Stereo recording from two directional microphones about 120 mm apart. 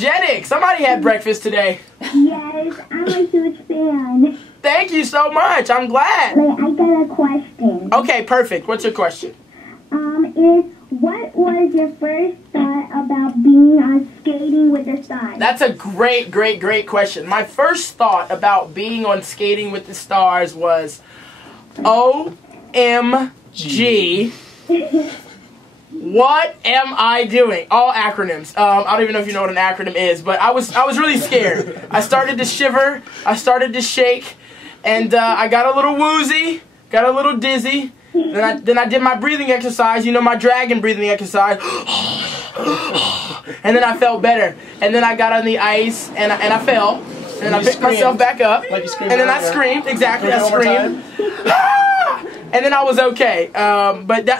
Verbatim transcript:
Jennick, somebody had breakfast today. Yes, I'm a huge fan. Thank you so much. I'm glad. Wait, I got a question. Okay, perfect. What's your question? Um, is what was your first thought about being on Skating with the Stars? That's a great, great, great question. My first thought about being on Skating with the Stars was, O M G. What am I doing? All acronyms. Um, I don't even know if you know what an acronym is, but I was I was really scared. I started to shiver. I started to shake, and uh, I got a little woozy, got a little dizzy. Then I then I did my breathing exercise. You know, my dragon breathing exercise. And then I felt better. And then I got on the ice and I, and I fell. And, and I picked screamed. myself back up. Like you screamed. And then I screamed. Exactly, I screamed. And then I was okay. Um, but that.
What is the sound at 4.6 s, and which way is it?
Speech, centre (ahead or behind).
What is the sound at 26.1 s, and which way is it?
Speech, centre (ahead or behind).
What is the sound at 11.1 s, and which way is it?
A child's voice, 35° left (ahead or behind).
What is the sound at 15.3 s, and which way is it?
Speech, centre (ahead or behind).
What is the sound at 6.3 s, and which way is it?
Child singing, 40° left (ahead or behind).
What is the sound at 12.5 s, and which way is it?
Child singing, 35° left (ahead or behind).